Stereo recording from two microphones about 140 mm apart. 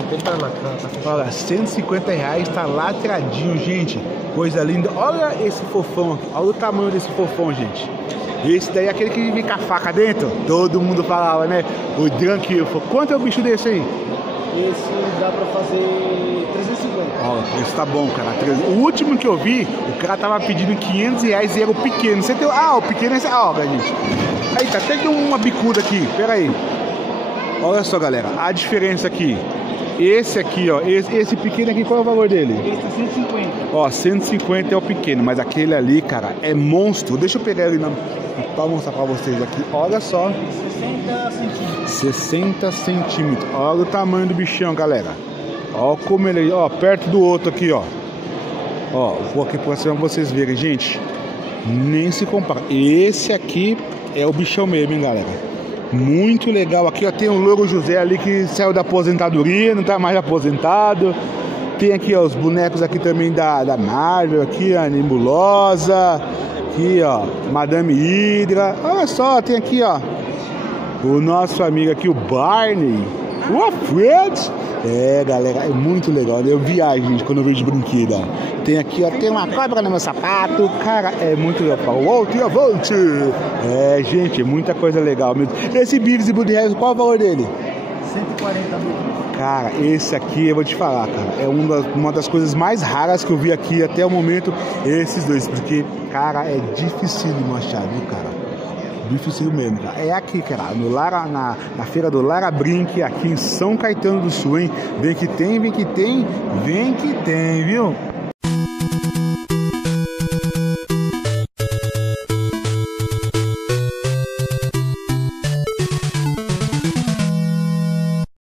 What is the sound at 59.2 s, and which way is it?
A man's voice, 5° left (ahead or behind).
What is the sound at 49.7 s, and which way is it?
Speech, 25° left (ahead or behind).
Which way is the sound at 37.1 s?
25° left (ahead or behind).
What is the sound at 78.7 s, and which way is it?
Speech, 35° left (ahead or behind).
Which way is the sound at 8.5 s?
5° left (ahead or behind).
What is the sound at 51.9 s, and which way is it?
Speech, 30° left (ahead or behind).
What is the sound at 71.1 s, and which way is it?
Speech, 15° left (ahead or behind).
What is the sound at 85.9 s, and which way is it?
Speech, 25° left (ahead or behind).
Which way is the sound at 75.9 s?
35° left (ahead or behind).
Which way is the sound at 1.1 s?
5° left (ahead or behind).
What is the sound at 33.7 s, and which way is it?
Speech, 10° left (ahead or behind).